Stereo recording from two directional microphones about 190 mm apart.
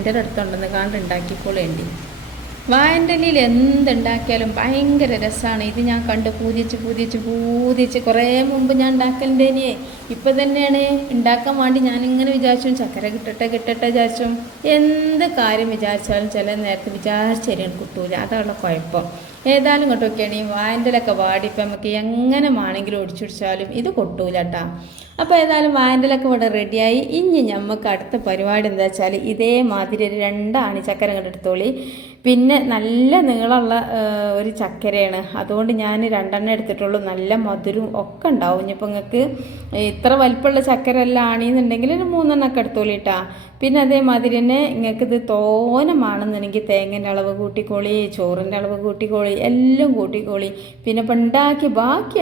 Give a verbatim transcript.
എൻ്റെ അടുത്തുണ്ടെന്ന് കാണ്ട് ഉണ്ടാക്കിക്കോളേണ്ടി. വാഴൻ്റെ ഇലയിൽ എന്തുണ്ടാക്കിയാലും ഭയങ്കര രസമാണ്. ഇത് ഞാൻ കണ്ട് പൂതിച്ച് പൂതിച്ച് പൂതിച്ച് കുറേ മുമ്പ് ഞാൻ ഉണ്ടാക്കലിൻ്റെനിയേ ഇപ്പം തന്നെയാണ് ഉണ്ടാക്കാൻ വേണ്ടി ഞാനിങ്ങനെ വിചാരിച്ചു ചക്കര കിട്ടട്ടെ കിട്ടട്ടെ വിചാരിച്ചു. എന്ത് കാര്യം വിചാരിച്ചാലും ചില നേരത്ത് വിചാരിച്ചരിയാൻ കിട്ടൂല, അതാണ് കുഴപ്പം. ഏതായാലും ഇങ്ങോട്ടൊക്കെയാണ് ഈ വാഴൻ്റെലൊക്കെ വാടിയിപ്പം നമുക്ക് എങ്ങനെ വേണമെങ്കിലും ഒടിച്ചുടിച്ചാലും ഇത് കൊട്ടൂല കേട്ടോ. അപ്പോൾ ഏതായാലും വാഴൻ്റെലൊക്കെ ഇവിടെ റെഡിയായി. ഇനി നമുക്ക് അടുത്ത പരിപാടി എന്താ വെച്ചാൽ ഇതേമാതിരി ഒരു രണ്ടാണ് ചക്കര കണ്ടെടുത്തോളി. പിന്നെ നല്ല നീളമുള്ള ഒരു ചക്കരയാണ്, അതുകൊണ്ട് ഞാൻ രണ്ടെണ്ണം എടുത്തിട്ടുള്ളൂ. നല്ല മധുരവും ഒക്കെ ഉണ്ടാവും. ഇനിയിപ്പോൾ നിങ്ങൾക്ക് ഇത്ര വലിപ്പമുള്ള ചക്കര എല്ലാം ആണെന്നുണ്ടെങ്കിൽ ഒരു മൂന്നെണ്ണമൊക്കെ എടുത്തോളി കേട്ടോ. പിന്നെ അതേമാതിരി തന്നെ നിങ്ങൾക്കിത് തോനമാണെന്നുണ്ടെങ്കിൽ തേങ്ങൻ്റെ അളവ് കൂട്ടിക്കോളി, ചോറിൻ്റെ അളവ് കൂട്ടിക്കോളി, എല്ലാം കൂട്ടിക്കോളി. പിന്നെ ഇപ്പം ഉണ്ടാക്കി ബാക്കി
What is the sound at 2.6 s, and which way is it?
A woman's voice, 40° right (ahead or behind).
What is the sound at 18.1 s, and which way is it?
A woman's voice, 50° right (ahead or behind).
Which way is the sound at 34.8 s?
20° right (ahead or behind).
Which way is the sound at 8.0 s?
45° right (ahead or behind).